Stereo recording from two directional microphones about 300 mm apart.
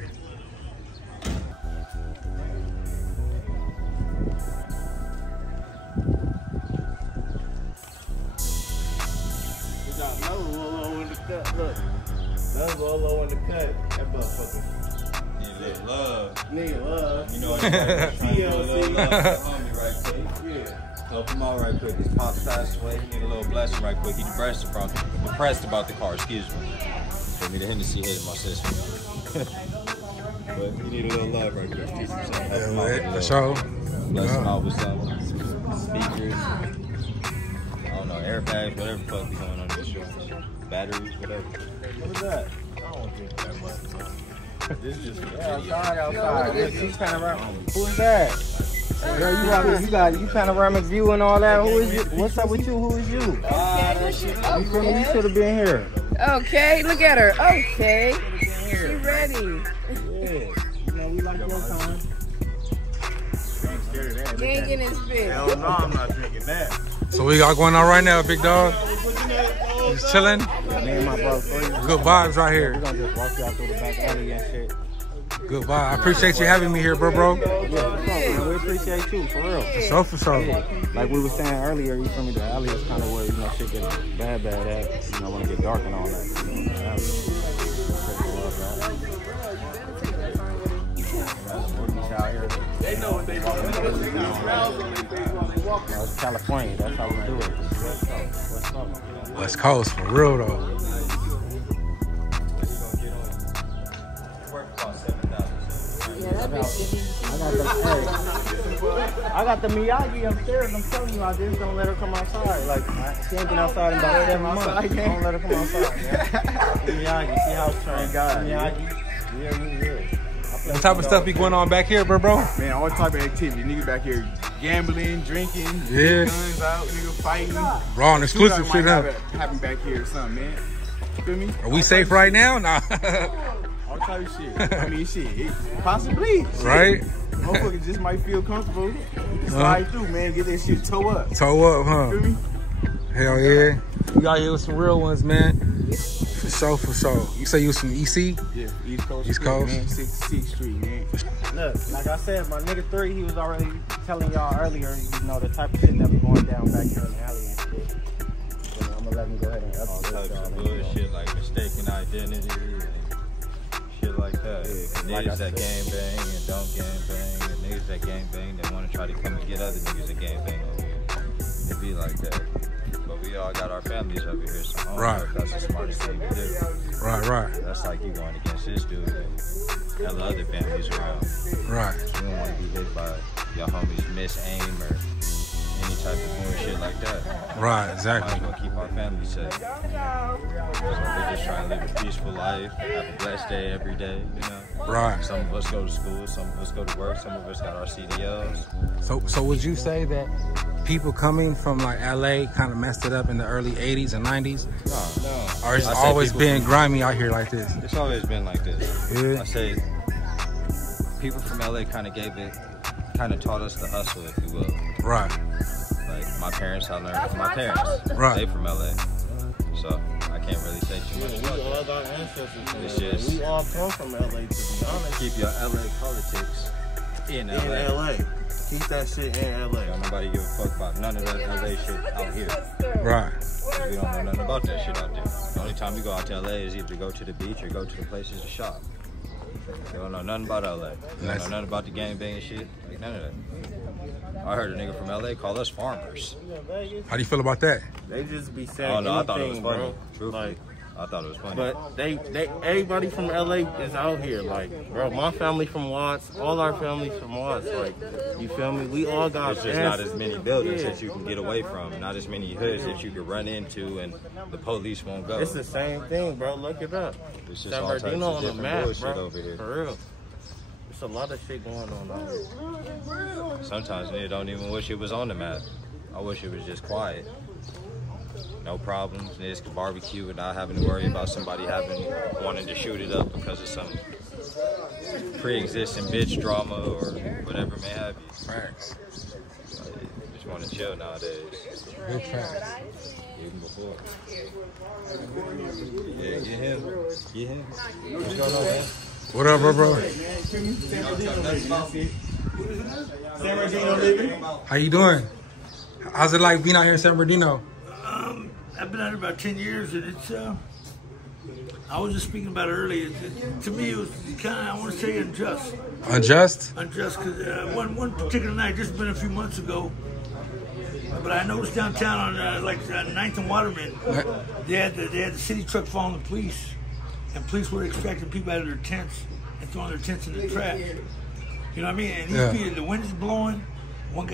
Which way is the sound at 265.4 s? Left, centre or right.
Centre.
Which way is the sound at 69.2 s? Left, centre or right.
Right.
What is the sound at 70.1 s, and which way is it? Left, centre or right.
Speech, centre.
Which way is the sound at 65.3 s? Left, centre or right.
Centre.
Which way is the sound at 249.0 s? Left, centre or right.
Centre.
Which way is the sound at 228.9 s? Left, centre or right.
Centre.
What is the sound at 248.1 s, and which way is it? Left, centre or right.
Speech, centre.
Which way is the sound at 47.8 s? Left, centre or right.
Centre.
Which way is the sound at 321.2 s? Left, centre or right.
Centre.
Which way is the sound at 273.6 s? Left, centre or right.
Centre.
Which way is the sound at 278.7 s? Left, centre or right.
Centre.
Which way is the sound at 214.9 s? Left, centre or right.
Centre.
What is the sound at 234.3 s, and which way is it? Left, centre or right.
Music, centre.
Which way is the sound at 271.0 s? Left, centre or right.
Centre.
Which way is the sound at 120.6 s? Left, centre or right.
Centre.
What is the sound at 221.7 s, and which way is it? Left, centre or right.
Speech, centre.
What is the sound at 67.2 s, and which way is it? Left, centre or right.
Speech, centre.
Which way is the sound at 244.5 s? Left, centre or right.
Centre.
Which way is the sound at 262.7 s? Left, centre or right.
Centre.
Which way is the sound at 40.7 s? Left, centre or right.
Centre.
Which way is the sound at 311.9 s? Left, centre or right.
Centre.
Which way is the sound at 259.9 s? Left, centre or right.
Centre.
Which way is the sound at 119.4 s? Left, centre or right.
Centre.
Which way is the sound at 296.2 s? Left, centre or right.
Right.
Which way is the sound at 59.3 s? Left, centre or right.
Centre.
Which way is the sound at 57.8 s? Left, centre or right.
Centre.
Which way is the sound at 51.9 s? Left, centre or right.
Centre.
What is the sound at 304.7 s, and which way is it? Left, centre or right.
A man's voice, centre.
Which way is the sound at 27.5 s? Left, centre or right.
Centre.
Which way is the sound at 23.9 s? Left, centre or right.
Centre.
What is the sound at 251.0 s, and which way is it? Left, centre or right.
A man's voice, centre.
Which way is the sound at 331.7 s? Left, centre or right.
Centre.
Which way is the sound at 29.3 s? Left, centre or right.
Centre.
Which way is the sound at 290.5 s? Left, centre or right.
Centre.